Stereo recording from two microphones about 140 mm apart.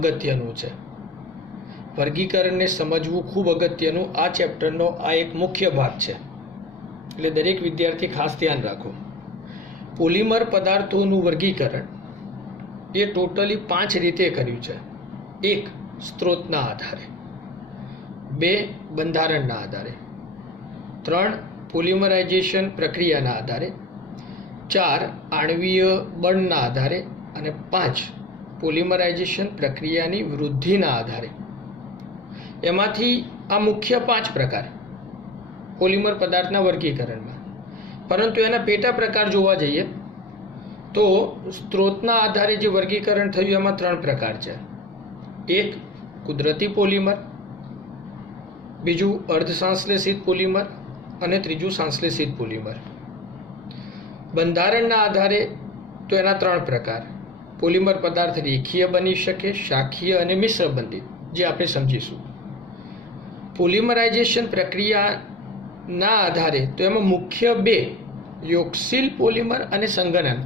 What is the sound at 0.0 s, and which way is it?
Speech, 65° right (ahead or behind).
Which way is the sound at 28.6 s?
85° right.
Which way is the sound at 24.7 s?
80° right.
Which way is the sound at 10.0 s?
90° right.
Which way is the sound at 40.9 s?
90° right.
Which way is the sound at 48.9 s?
90° right.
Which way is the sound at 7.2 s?
55° right (ahead or behind).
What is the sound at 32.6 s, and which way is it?
Speech, 90° right.